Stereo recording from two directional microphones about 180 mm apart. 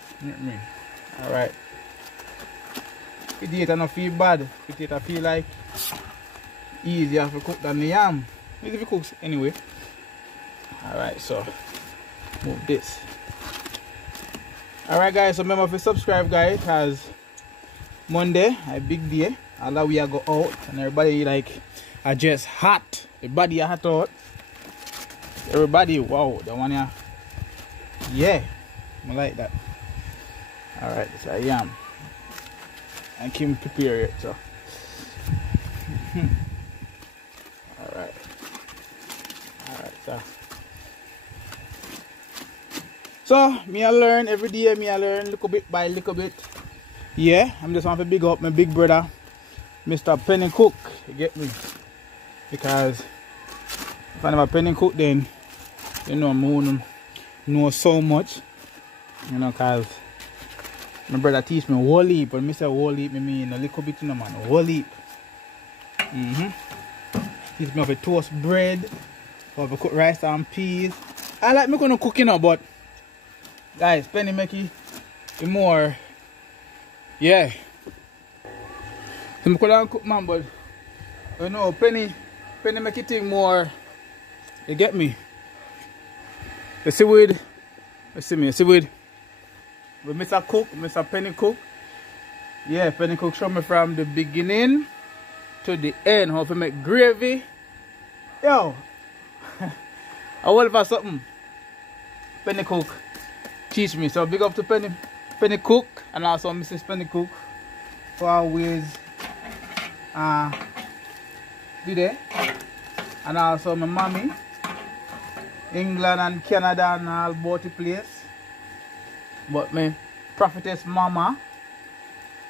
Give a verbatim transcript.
Alright. Potato don't feel bad. Potato feel like easier to cook than the yam. Easy to cook anyway. Alright, so move this. Alright guys, so remember to subscribe guys, because Monday, a big day. All that we are go out and everybody like are just hot. The body are hot out. Everybody, wow, the one here. Yeah. I like that. Alright, so I am. And Kim prepare it, so. Alright. Alright, so. So, me I learn every day, me I learn little bit by little bit. Yeah, I'm just want to big up my big brother, Mister Penny Cook, you get me? Because if I never Penny Cook, then, you know, I won't know so much. You know, because my brother teach me whole heap. When I say whole heap, I mean a little bit, you know, man, whole heap. Mm-hmm. Teach me how to toast bread, how to cook rice and peas. I like me going to cook, you know, but guys, Penny make it more, yeah. So I couldn't cook, man, but you know, Penny, Penny make it thing more, you get me? You see with, you see me, you see with, with Mister Cook, Mister Penny Cook. Yeah, Penny Cook show me from the beginning to the end how to make gravy. Yo, I want for something. Penny Cook teach me. So big up to Penny Penny Cook and also Missus Penny Cook for always uh do that. And also my mommy, England and Canada and all about the place. But my prophetess mama,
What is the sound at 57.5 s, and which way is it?
Speech, 40° left (ahead or behind).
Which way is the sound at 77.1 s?
50° left (ahead or behind).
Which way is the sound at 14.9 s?
35° left (ahead or behind).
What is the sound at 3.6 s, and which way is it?
Speech, 35° left (ahead or behind).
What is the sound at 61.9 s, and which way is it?
Speech, 40° left (ahead or behind).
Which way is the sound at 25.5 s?
40° left (ahead or behind).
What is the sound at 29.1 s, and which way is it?
Speech, 50° left (ahead or behind).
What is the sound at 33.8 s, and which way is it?
Speech, 25° left (ahead or behind).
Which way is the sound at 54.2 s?
20° left (ahead or behind).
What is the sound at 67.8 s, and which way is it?
Speech, 50° left (ahead or behind).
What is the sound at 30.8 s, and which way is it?
Speech, 25° left (ahead or behind).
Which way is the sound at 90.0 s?
10° left (ahead or behind).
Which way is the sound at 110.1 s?
10° left (ahead or behind).